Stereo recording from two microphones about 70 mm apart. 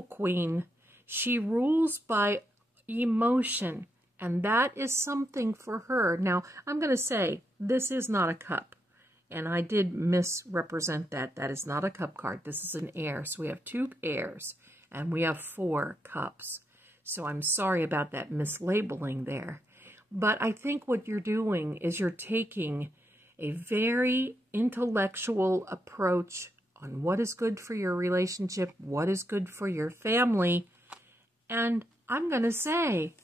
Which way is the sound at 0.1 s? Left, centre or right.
Right.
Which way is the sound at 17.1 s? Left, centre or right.
Right.